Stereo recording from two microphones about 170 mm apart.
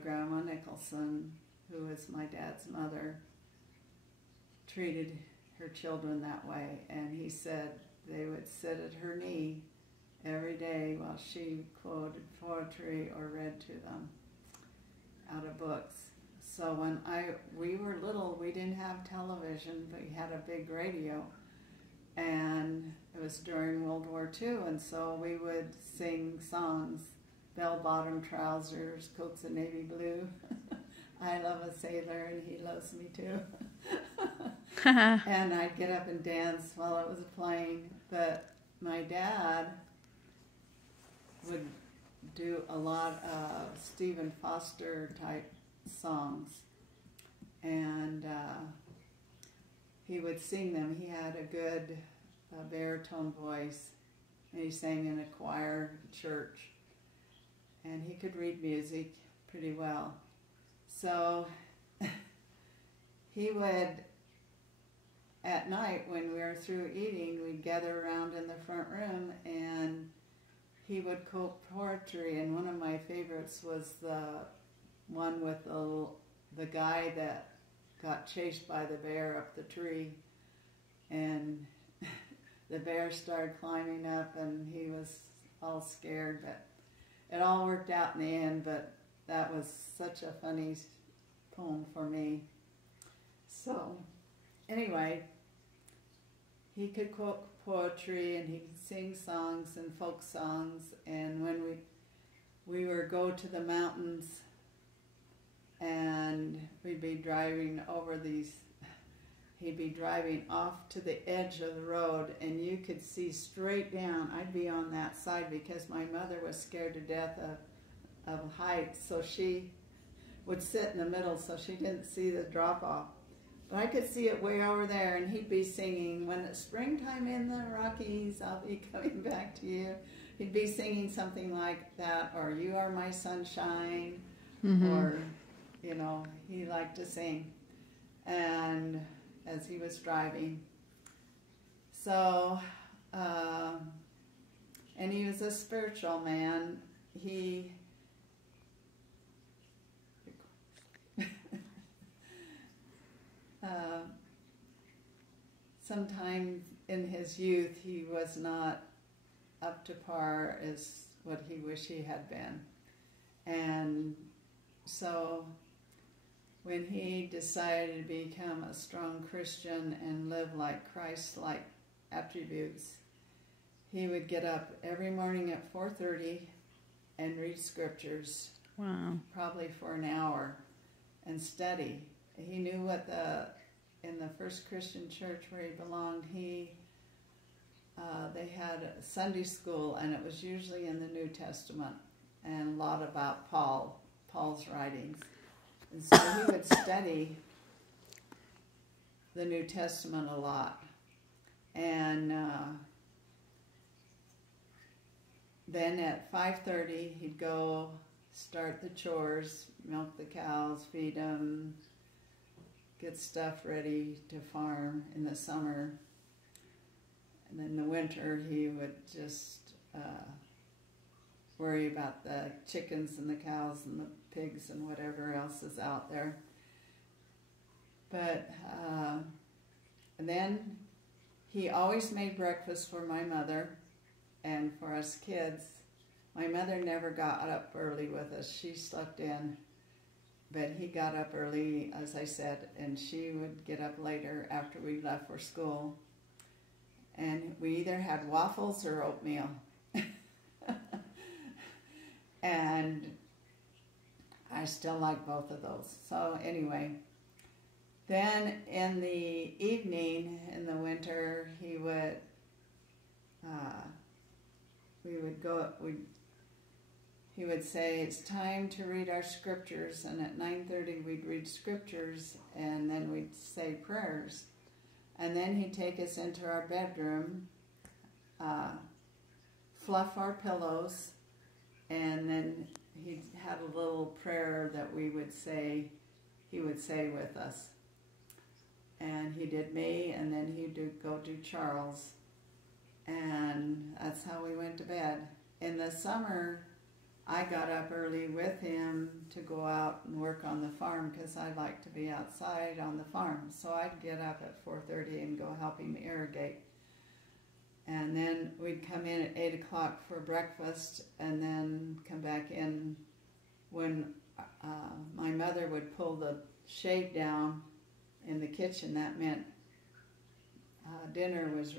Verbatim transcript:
Grandma Nicholson, who was my dad's mother, treated her children that way, and he said they would sit at her knee every day while she quoted poetry or read to them out of books. So when I we were little, we didn't have television, but we had a big radio, and it was during World War Two, and so we would sing songs, bell-bottom trousers, coats of navy blue, I love a sailor and he loves me too. And I'd get up and dance while it was playing, but my dad would do a lot of Stephen Foster type songs, and uh, he would sing them. He had a good uh, baritone voice, and he sang in a choir church, and he could read music pretty well. So he would, at night when we were through eating, we'd gather around in the front room, and he would quote poetry, and one of my favorites was the one with the, the guy that got chased by the bear up the tree, and the bear started climbing up, and he was all scared, but it all worked out in the end. But that was such a funny poem for me. So anyway, he could quote poetry, and he could sing songs and folk songs, and when we we would go to the mountains, and we'd be driving over these, he'd be driving off to the edge of the road, and you could see straight down. I'd be on that side because my mother was scared to death of, of heights, so she would sit in the middle so she didn't see the drop-off. But I could see it way over there, and he'd be singing, "When it's springtime in the Rockies, I'll be coming back to you." He'd be singing something like that, or "You Are My Sunshine," mm-hmm. or, you know, he liked to sing, and as he was driving. So, uh, and he was a spiritual man. He Uh, sometimes in his youth he was not up to par as what he wished he had been. And so when he decided to become a strong Christian and live like Christ-like attributes, He would get up every morning at four thirty and read scriptures. Wow. Probably for an hour and study. He knew what the, in the First Christian Church where he belonged, he, uh, they had Sunday school, and it was usually in the New Testament, and a lot about Paul, Paul's writings. And so he would study the New Testament a lot. And uh, then at five thirty, he'd go start the chores, milk the cows, feed them, get stuff ready to farm in the summer. And in the winter, he would just uh, worry about the chickens and the cows and the pigs and whatever else is out there. But uh, and then he always made breakfast for my mother and for us kids. My mother never got up early with us. She slept in, but he got up early, as I said, and she would get up later after we left for school. And we either had waffles or oatmeal. And I still like both of those. So anyway, then in the evening, in the winter, he would, uh, we would go, we'd, he would say, it's time to read our scriptures, and at nine thirty we'd read scriptures, and then we'd say prayers. And then he'd take us into our bedroom, uh, fluff our pillows, and then he had a little prayer that we would say, he would say with us. And he did me, and then he'd do, go do Charles. And that's how we went to bed. In the summer, I got up early with him to go out and work on the farm because I like to be outside on the farm. So I'd get up at four thirty and go help him irrigate. And then we'd come in at eight o'clock for breakfast and then come back in when uh, my mother would pull the shade down in the kitchen. That meant uh, dinner was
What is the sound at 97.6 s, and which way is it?
Speech, 25° right (ahead or behind).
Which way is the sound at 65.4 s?
25° right (ahead or behind).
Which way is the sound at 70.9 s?
30° right (ahead or behind).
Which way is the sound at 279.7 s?
25° right (ahead or behind).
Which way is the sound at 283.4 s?
30° right (ahead or behind).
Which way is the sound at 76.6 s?
25° right (ahead or behind).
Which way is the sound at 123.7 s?
25° right (ahead or behind).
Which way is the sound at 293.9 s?
30° right (ahead or behind).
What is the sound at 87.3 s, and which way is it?
Speech, 30° right (ahead or behind).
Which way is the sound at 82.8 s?
30° right (ahead or behind).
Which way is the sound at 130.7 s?
30° right (ahead or behind).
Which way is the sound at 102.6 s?
35° right (ahead or behind).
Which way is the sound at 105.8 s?
25° right (ahead or behind).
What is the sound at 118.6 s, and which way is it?
A woman's voice, 25° right (ahead or behind).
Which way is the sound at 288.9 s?
30° right (ahead or behind).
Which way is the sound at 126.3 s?
30° right (ahead or behind).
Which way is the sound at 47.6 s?
25° right (ahead or behind).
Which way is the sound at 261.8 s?
30° right (ahead or behind).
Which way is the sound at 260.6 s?
45° right (ahead or behind).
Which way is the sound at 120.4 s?
30° right (ahead or behind).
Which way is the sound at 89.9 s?
25° right (ahead or behind).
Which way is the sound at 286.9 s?
30° right (ahead or behind).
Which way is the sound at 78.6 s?
35° right (ahead or behind).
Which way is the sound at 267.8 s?
30° right (ahead or behind).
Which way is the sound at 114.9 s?
25° right (ahead or behind).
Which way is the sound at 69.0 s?
30° right (ahead or behind).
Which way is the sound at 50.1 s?
20° right (ahead or behind).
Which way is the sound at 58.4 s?
25° right (ahead or behind).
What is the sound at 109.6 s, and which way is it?
Speech, 25° right (ahead or behind).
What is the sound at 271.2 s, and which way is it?
Speech, 25° right (ahead or behind).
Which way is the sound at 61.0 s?
25° right (ahead or behind).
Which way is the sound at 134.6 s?
5° right (ahead or behind).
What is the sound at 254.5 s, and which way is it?
Speech, 25° right (ahead or behind).